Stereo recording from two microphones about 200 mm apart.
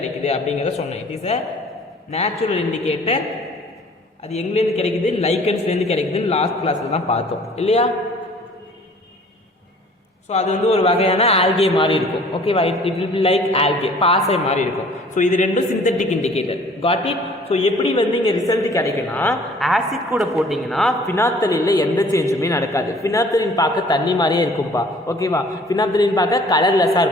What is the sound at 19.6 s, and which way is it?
A woman's voice, centre (ahead or behind).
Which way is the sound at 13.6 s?
30° left (ahead or behind).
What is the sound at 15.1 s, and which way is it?
A man's voice, 40° left (ahead or behind).